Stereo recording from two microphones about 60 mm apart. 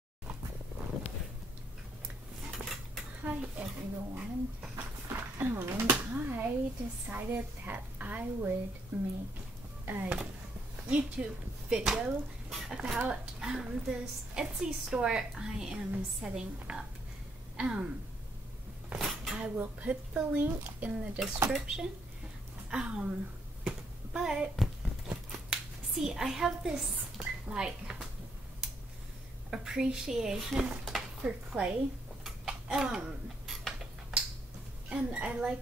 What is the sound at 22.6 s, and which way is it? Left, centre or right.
Speech, centre.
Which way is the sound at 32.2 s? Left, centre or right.
Centre.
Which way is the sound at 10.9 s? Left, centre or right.
Centre.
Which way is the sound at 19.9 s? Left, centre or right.
Right.